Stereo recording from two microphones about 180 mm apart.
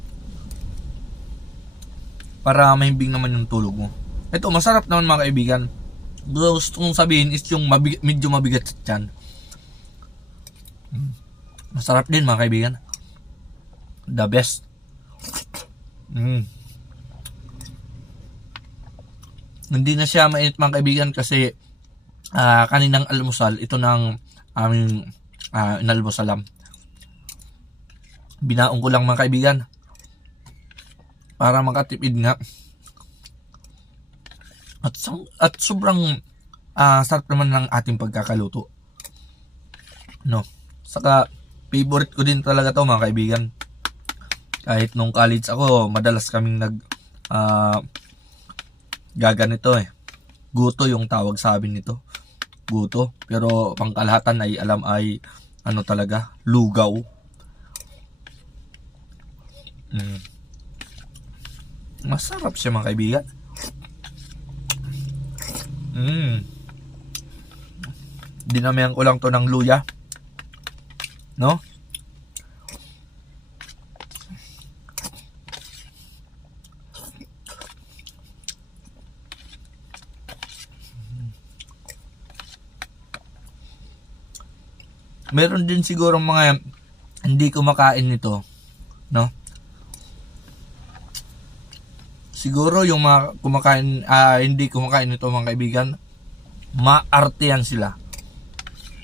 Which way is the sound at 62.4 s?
15° right (ahead or behind).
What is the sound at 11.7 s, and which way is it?
A man's voice, 20° right (ahead or behind).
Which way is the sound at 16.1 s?
20° right (ahead or behind).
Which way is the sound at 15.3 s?
15° right (ahead or behind).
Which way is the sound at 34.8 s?
20° right (ahead or behind).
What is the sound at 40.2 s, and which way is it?
Speech, 20° right (ahead or behind).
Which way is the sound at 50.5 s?
20° right (ahead or behind).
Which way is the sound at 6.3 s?
25° right (ahead or behind).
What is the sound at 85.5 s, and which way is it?
Speech, 20° right (ahead or behind).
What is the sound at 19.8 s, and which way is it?
Speech, 20° right (ahead or behind).